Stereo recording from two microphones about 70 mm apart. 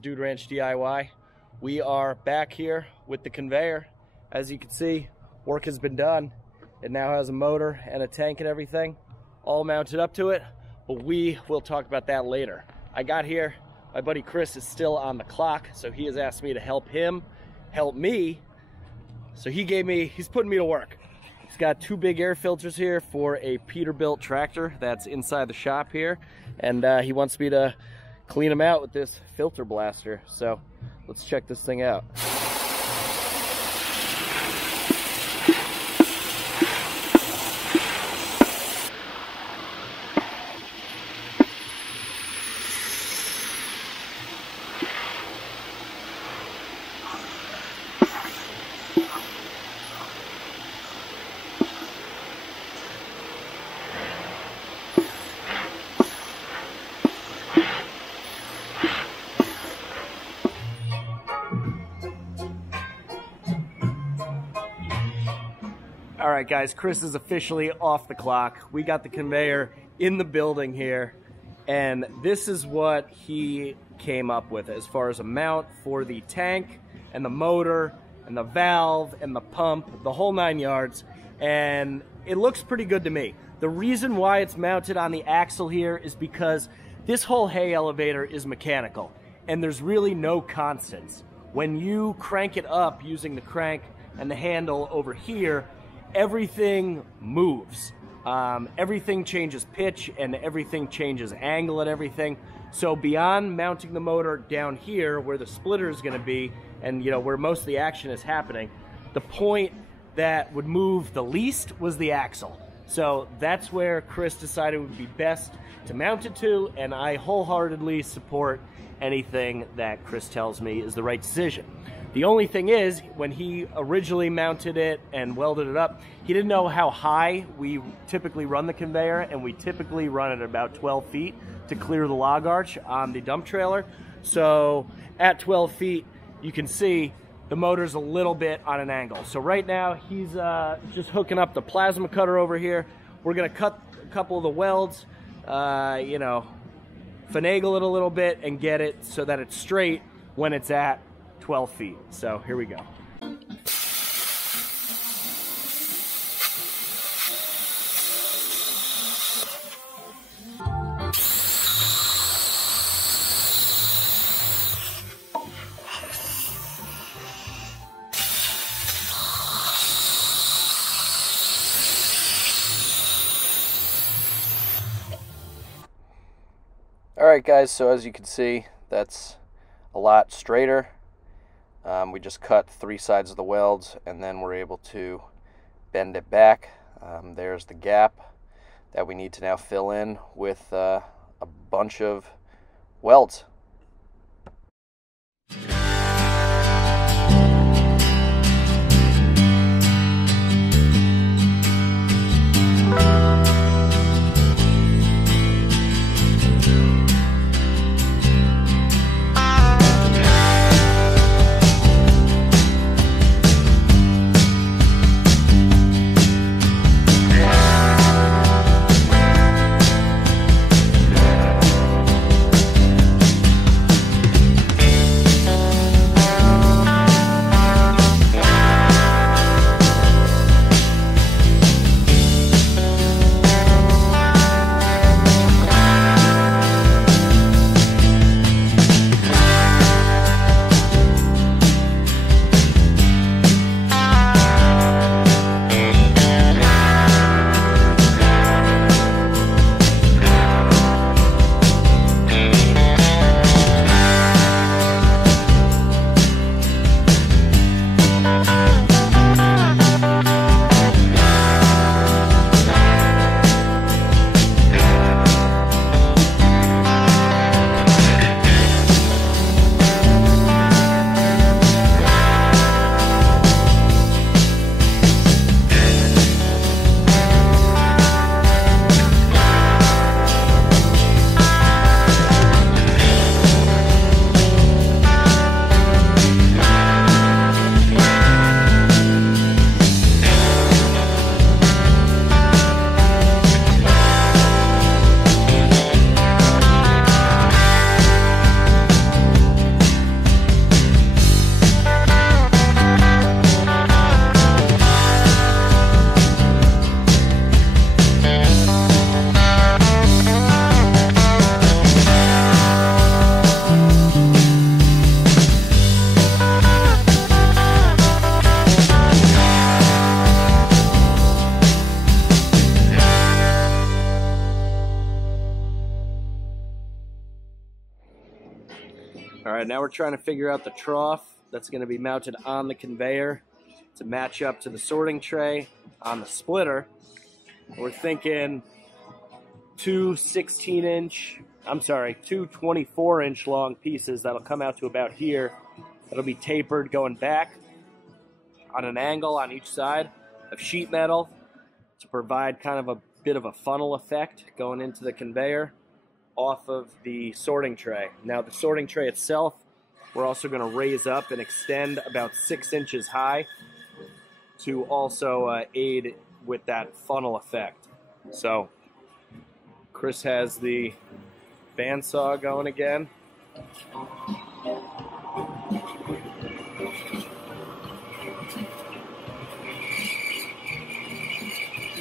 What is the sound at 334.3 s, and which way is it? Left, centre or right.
Speech, centre.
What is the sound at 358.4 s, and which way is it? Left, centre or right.
Speech, centre.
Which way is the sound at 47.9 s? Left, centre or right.
Centre.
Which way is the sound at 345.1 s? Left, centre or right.
Right.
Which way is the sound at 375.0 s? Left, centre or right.
Centre.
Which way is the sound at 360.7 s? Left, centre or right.
Right.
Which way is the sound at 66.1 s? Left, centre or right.
Centre.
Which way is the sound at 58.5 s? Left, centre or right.
Centre.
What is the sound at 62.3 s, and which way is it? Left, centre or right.
Music, right.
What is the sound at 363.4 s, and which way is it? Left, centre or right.
Speech, right.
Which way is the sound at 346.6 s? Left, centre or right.
Centre.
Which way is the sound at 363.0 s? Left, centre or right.
Right.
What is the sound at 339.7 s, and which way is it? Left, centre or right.
Speech, centre.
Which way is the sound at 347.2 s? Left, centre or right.
Right.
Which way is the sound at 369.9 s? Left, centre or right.
Centre.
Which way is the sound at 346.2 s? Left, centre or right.
Centre.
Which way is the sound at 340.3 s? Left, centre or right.
Right.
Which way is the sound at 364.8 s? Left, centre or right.
Centre.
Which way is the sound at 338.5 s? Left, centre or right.
Centre.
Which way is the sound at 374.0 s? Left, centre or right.
Centre.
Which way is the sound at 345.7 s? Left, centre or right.
Right.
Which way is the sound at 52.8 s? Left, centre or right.
Centre.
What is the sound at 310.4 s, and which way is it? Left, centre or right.
Music, centre.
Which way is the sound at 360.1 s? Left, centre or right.
Right.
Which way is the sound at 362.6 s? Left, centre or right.
Centre.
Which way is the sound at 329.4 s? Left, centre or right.
Centre.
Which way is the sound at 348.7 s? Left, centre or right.
Centre.